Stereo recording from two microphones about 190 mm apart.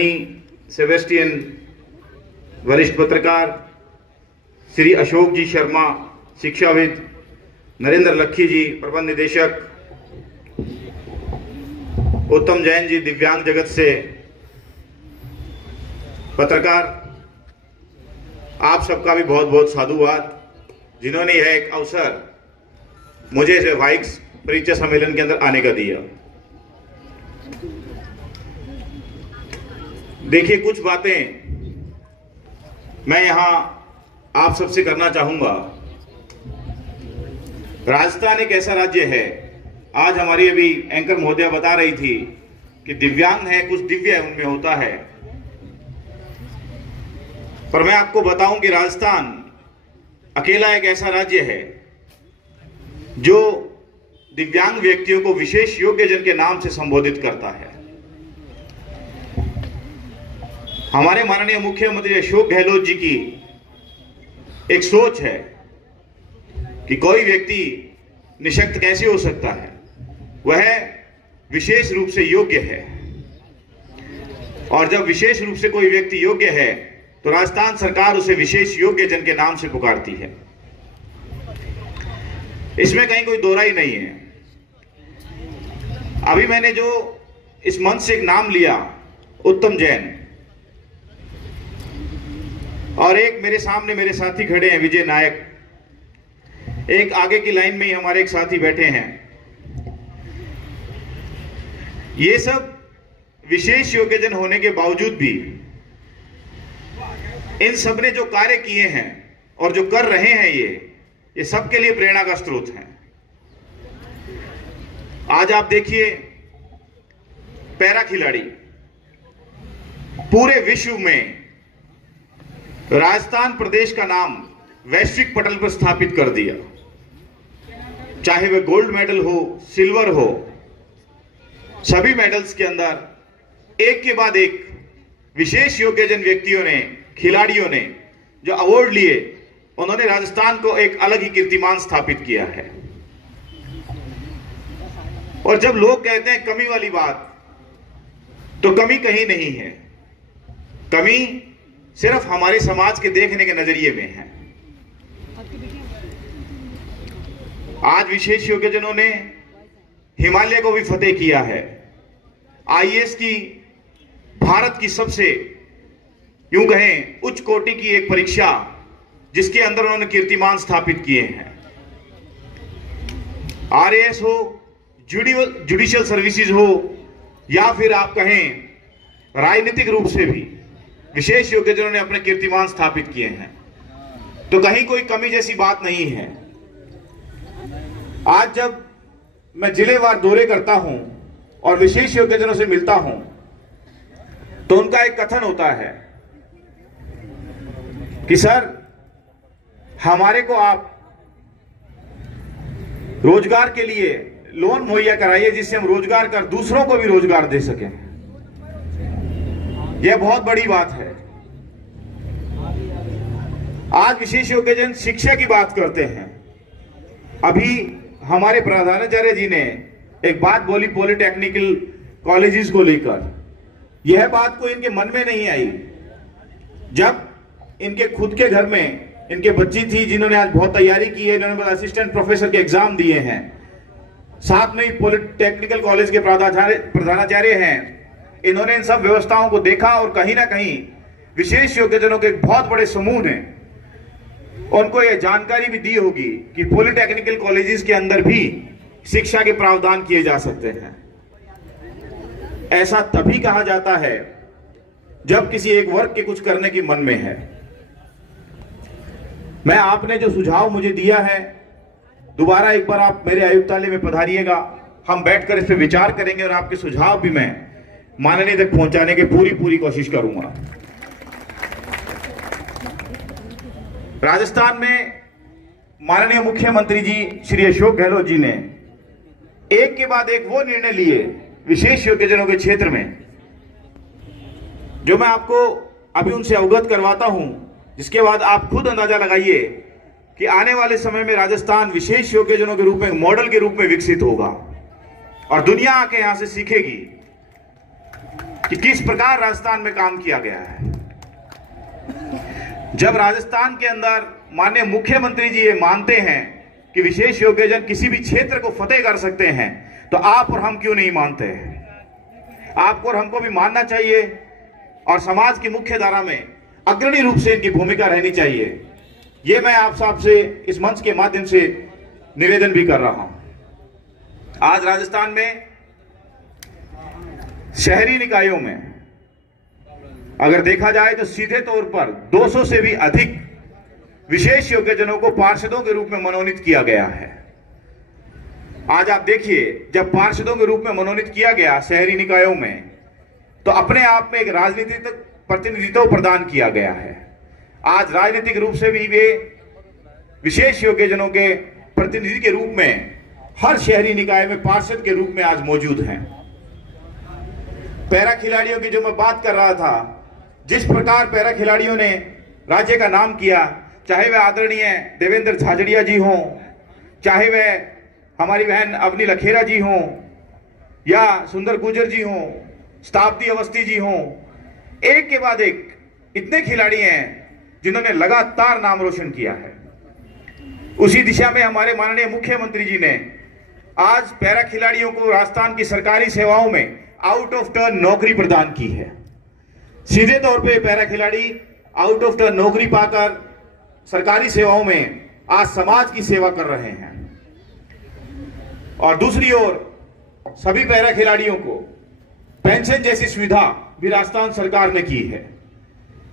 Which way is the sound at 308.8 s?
30° right (ahead or behind).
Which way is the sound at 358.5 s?
25° right (ahead or behind).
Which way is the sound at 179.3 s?
50° right (ahead or behind).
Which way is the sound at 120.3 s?
50° right (ahead or behind).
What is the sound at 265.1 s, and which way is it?
A man's voice, 40° left (ahead or behind).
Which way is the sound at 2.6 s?
50° right (ahead or behind).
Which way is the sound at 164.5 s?
50° right (ahead or behind).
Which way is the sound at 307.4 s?
30° right (ahead or behind).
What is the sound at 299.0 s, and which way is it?
A man's voice, 30° right (ahead or behind).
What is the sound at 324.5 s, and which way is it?
A man's voice, 30° right (ahead or behind).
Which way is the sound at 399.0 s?
35° right (ahead or behind).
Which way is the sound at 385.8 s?
65° right (ahead or behind).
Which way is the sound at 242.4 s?
30° right (ahead or behind).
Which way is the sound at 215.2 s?
35° right (ahead or behind).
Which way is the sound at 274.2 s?
65° left (ahead or behind).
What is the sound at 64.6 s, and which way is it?
A man's voice, 50° right (ahead or behind).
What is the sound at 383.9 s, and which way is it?
A man's voice, 35° right (ahead or behind).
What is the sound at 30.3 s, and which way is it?
A man's voice, 50° right (ahead or behind).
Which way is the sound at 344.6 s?
60° right (ahead or behind).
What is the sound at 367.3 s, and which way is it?
A man's voice, 65° right (ahead or behind).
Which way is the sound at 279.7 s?
25° right (ahead or behind).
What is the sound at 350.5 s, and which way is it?
Speech, 35° right (ahead or behind).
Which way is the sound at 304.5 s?
60° right (ahead or behind).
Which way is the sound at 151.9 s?
50° right (ahead or behind).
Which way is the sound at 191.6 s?
25° right (ahead or behind).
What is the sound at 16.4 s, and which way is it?
A man's voice, 50° right (ahead or behind).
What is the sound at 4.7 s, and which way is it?
A man's voice, 50° right (ahead or behind).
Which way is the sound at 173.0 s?
55° right (ahead or behind).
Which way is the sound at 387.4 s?
60° right (ahead or behind).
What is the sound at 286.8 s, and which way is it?
A man's voice, 30° right (ahead or behind).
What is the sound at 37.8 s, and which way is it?
A man's voice, 55° right (ahead or behind).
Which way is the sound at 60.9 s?
50° right (ahead or behind).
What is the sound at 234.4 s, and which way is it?
A man's voice, 30° right (ahead or behind).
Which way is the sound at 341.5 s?
60° right (ahead or behind).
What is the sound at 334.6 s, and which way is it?
Speech, 40° right (ahead or behind).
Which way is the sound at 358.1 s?
25° right (ahead or behind).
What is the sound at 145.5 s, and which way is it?
A man's voice, 50° right (ahead or behind).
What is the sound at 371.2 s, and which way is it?
A man's voice, 65° right (ahead or behind).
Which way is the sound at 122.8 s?
50° right (ahead or behind).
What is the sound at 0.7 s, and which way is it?
A man's voice, 50° right (ahead or behind).